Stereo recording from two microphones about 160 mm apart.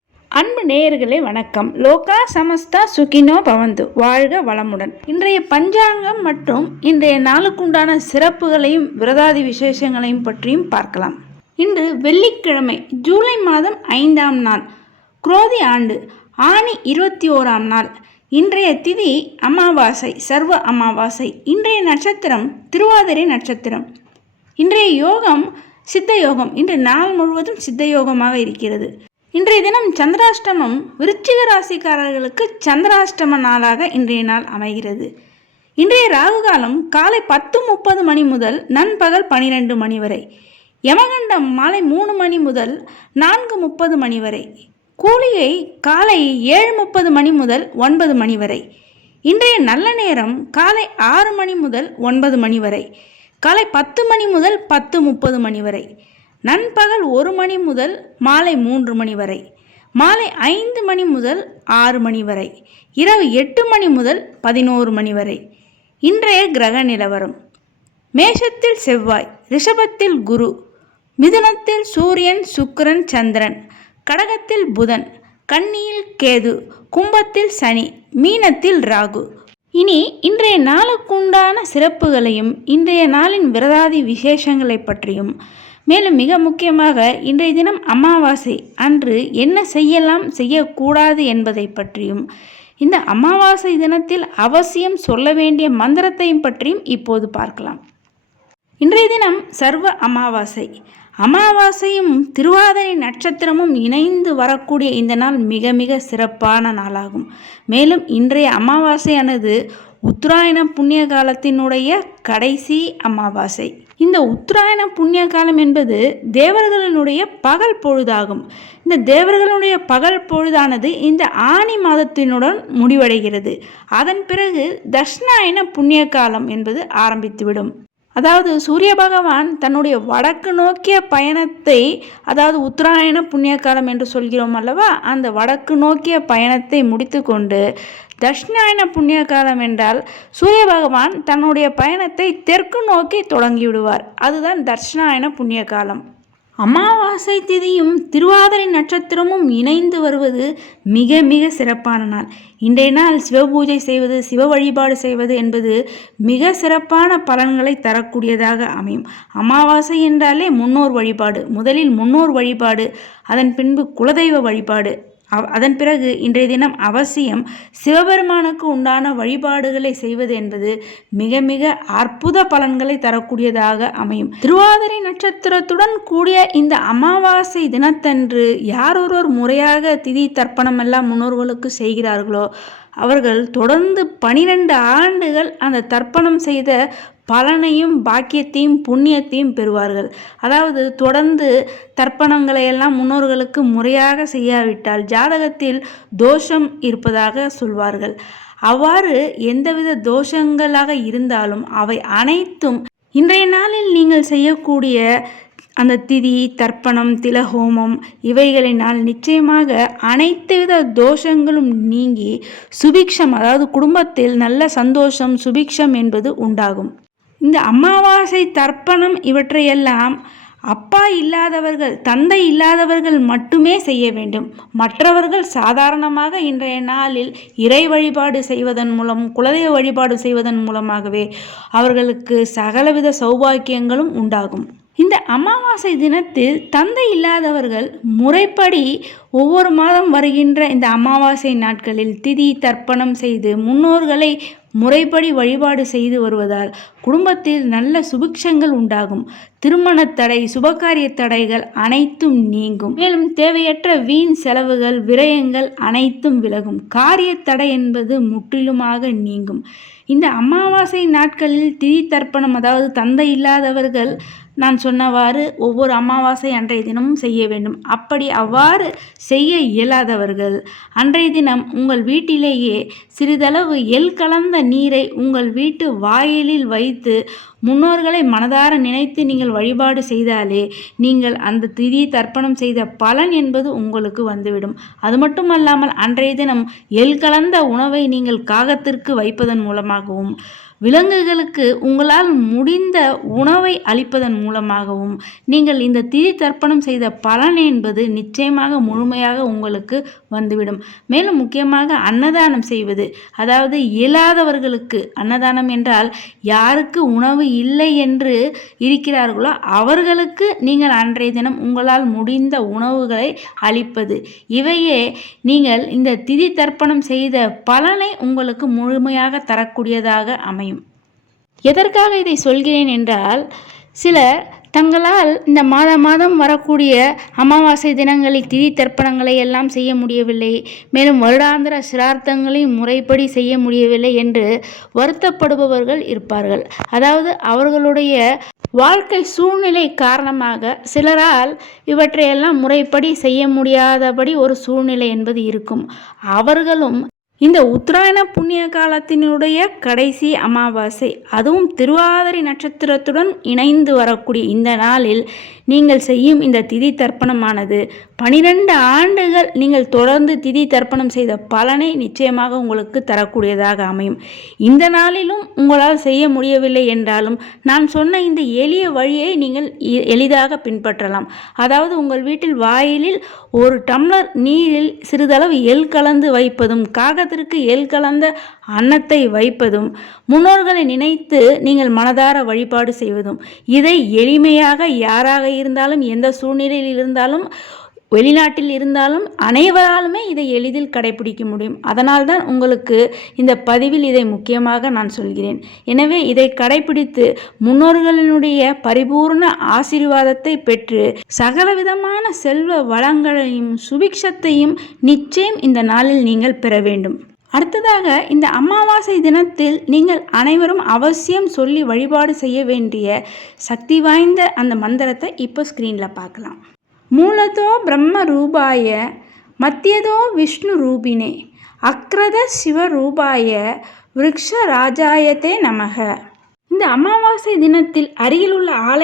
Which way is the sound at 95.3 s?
45° left (ahead or behind).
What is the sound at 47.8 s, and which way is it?
A woman's voice, 55° left (ahead or behind).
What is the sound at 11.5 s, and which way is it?
A woman's voice, 30° left (ahead or behind).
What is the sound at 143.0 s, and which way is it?
A woman's voice, 50° left (ahead or behind).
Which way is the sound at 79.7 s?
40° left (ahead or behind).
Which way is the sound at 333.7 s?
50° left (ahead or behind).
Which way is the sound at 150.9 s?
50° left (ahead or behind).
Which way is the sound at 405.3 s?
40° left (ahead or behind).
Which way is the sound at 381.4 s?
40° left (ahead or behind).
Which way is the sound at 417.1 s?
15° left (ahead or behind).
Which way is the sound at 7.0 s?
50° left (ahead or behind).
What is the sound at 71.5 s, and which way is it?
A woman's voice, 60° left (ahead or behind).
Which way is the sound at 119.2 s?
45° left (ahead or behind).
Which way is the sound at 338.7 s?
35° left (ahead or behind).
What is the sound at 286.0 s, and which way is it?
Speech, 45° left (ahead or behind).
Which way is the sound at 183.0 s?
55° left (ahead or behind).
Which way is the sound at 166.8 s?
55° left (ahead or behind).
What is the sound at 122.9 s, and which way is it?
A woman's voice, 45° left (ahead or behind).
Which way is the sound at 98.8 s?
35° left (ahead or behind).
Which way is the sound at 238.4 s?
50° left (ahead or behind).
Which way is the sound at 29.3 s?
35° left (ahead or behind).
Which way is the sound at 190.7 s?
45° left (ahead or behind).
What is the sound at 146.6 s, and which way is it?
A woman's voice, 30° left (ahead or behind).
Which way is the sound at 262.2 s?
45° left (ahead or behind).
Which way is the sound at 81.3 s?
45° left (ahead or behind).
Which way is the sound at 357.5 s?
45° left (ahead or behind).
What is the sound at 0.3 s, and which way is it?
A woman's voice, 35° left (ahead or behind).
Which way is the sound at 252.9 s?
35° left (ahead or behind).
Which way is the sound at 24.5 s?
50° left (ahead or behind).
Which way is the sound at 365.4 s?
30° left (ahead or behind).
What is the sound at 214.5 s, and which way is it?
A woman's voice, 50° left (ahead or behind).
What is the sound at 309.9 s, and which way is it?
A woman's voice, 50° left (ahead or behind).